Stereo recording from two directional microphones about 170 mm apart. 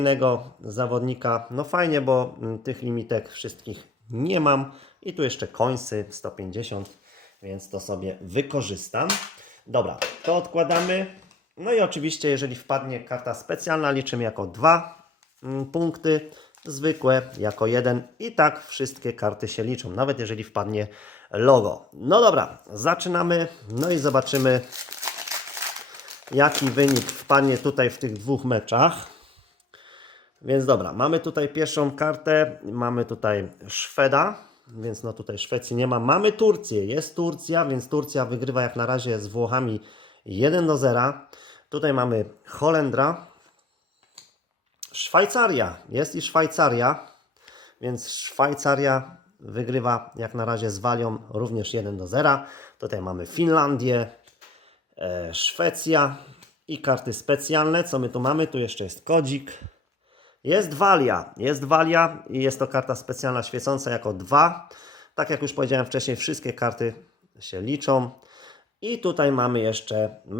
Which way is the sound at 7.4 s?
55° right (ahead or behind).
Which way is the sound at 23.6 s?
20° right (ahead or behind).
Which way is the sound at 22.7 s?
10° right (ahead or behind).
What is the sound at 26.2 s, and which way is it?
Speech, 20° right (ahead or behind).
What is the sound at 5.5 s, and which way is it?
Speech, 15° right (ahead or behind).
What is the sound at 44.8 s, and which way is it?
Speech, 35° right (ahead or behind).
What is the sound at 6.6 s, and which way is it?
Speech, 40° right (ahead or behind).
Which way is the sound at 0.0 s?
35° right (ahead or behind).